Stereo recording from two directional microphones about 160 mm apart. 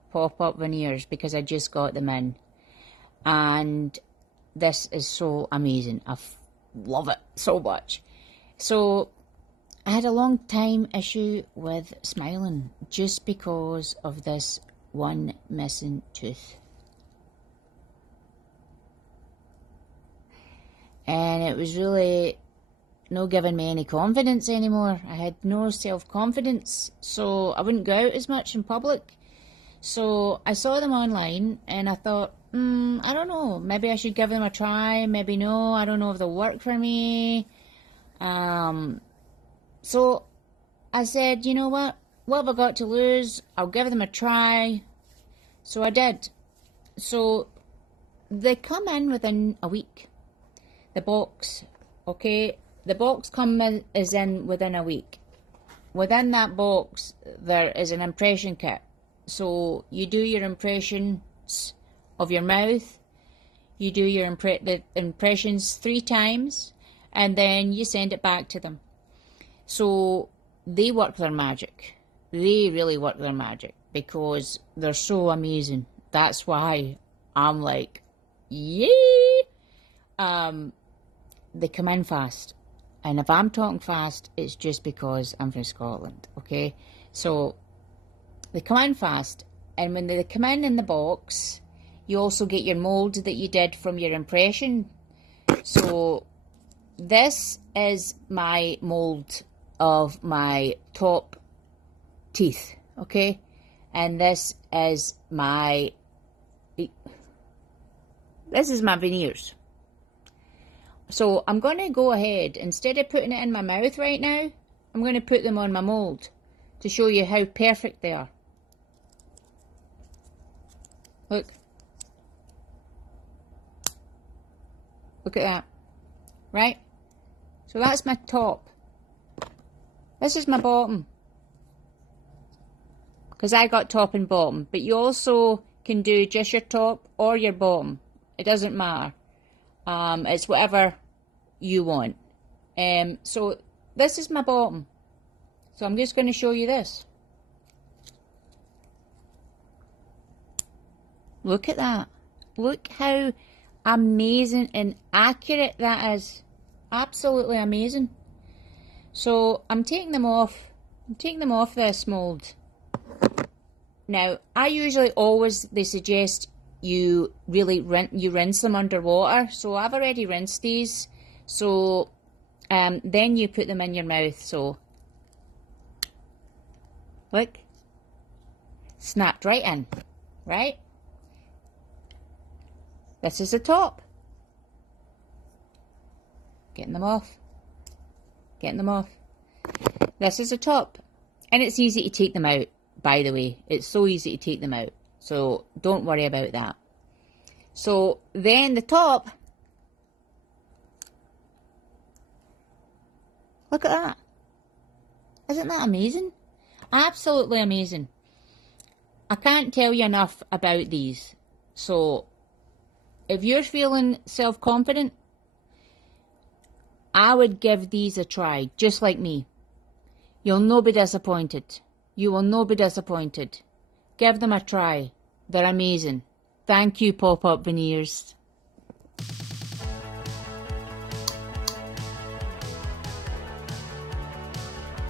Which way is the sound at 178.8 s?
25° right (ahead or behind).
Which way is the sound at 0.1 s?
25° right (ahead or behind).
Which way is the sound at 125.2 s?
25° right (ahead or behind).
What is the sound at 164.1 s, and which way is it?
A woman's voice, 25° right (ahead or behind).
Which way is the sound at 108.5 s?
15° right (ahead or behind).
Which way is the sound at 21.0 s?
25° right (ahead or behind).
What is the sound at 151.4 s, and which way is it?
A woman's voice, 20° right (ahead or behind).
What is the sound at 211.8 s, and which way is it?
A woman's voice, 30° right (ahead or behind).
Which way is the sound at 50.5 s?
30° right (ahead or behind).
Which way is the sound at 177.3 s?
25° right (ahead or behind).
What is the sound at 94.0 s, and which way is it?
A woman's voice, 25° right (ahead or behind).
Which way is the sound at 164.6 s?
20° right (ahead or behind).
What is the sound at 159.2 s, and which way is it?
A woman's voice, 25° right (ahead or behind).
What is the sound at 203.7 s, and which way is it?
A woman's voice, 20° right (ahead or behind).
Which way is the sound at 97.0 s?
25° right (ahead or behind).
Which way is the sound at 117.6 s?
25° right (ahead or behind).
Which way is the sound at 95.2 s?
25° right (ahead or behind).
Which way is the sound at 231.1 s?
Centre (ahead or behind).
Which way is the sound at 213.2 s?
25° right (ahead or behind).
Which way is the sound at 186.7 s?
25° right (ahead or behind).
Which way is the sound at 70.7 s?
30° right (ahead or behind).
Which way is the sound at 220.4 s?
25° right (ahead or behind).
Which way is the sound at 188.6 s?
25° right (ahead or behind).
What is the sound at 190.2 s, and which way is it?
A woman's voice, 25° right (ahead or behind).